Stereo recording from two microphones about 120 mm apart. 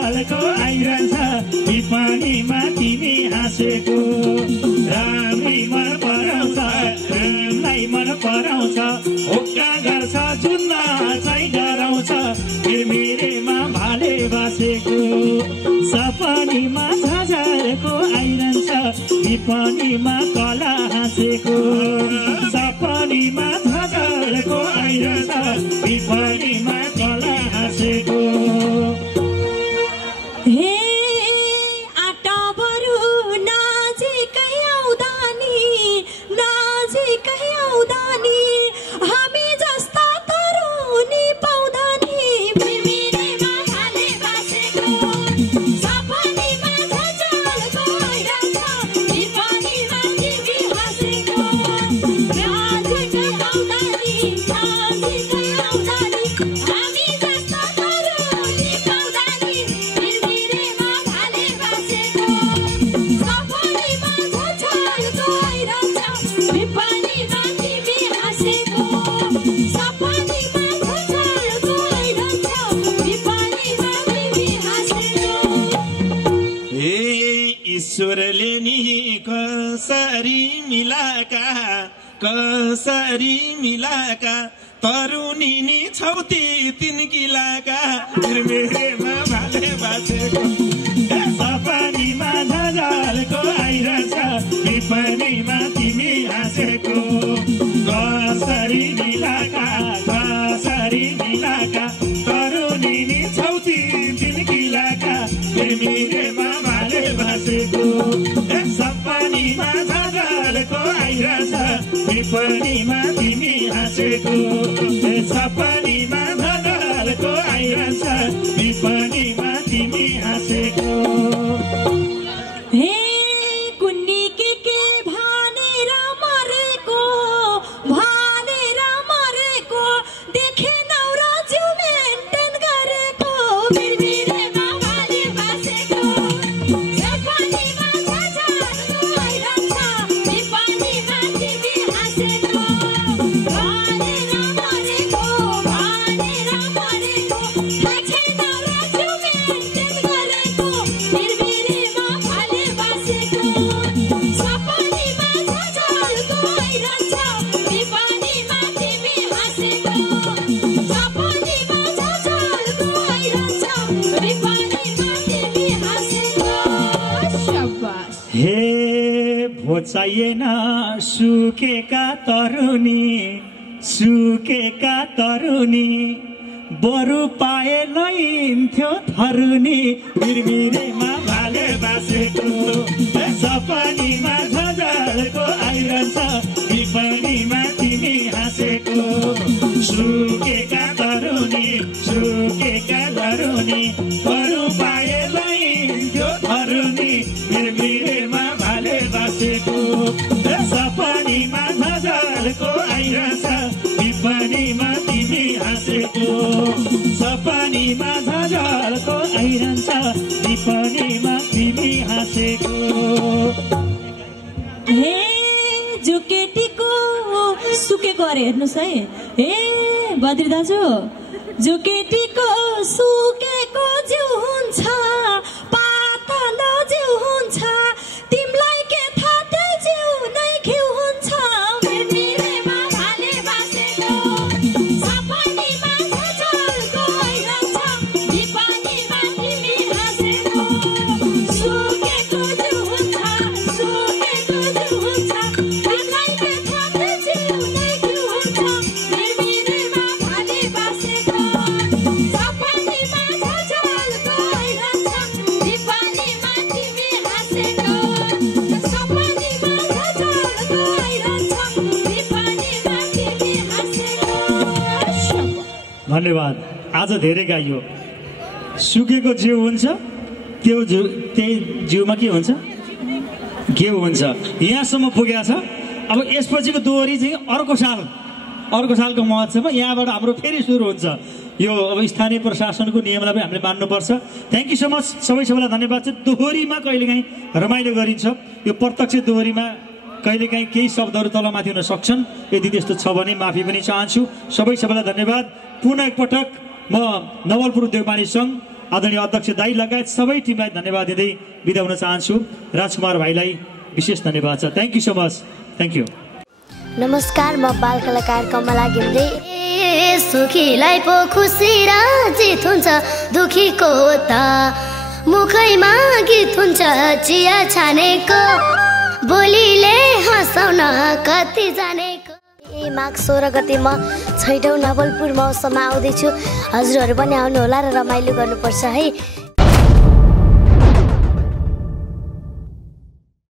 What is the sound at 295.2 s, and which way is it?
A man's voice, 25° right (ahead or behind).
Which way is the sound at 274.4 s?
20° right (ahead or behind).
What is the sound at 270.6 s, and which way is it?
A man's voice, 25° right (ahead or behind).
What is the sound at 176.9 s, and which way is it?
A man's voice, 25° left (ahead or behind).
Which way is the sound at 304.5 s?
25° right (ahead or behind).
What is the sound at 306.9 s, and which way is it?
Speech, centre (ahead or behind).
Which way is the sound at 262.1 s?
25° right (ahead or behind).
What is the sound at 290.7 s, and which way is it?
A man's voice, 25° right (ahead or behind).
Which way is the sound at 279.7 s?
25° right (ahead or behind).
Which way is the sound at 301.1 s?
25° right (ahead or behind).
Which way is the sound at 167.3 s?
25° right (ahead or behind).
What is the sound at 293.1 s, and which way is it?
A man's voice, 20° left (ahead or behind).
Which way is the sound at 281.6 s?
25° right (ahead or behind).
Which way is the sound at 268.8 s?
25° right (ahead or behind).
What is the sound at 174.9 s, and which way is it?
A man's voice, 25° left (ahead or behind).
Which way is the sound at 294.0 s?
25° right (ahead or behind).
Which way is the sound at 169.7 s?
25° left (ahead or behind).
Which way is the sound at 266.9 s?
20° right (ahead or behind).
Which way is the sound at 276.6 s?
25° right (ahead or behind).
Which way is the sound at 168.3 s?
25° right (ahead or behind).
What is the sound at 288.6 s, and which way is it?
A man's voice, 25° right (ahead or behind).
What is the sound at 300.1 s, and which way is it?
A man's voice, 20° left (ahead or behind).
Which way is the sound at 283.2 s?
20° left (ahead or behind).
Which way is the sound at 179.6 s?
25° right (ahead or behind).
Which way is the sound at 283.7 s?
25° right (ahead or behind).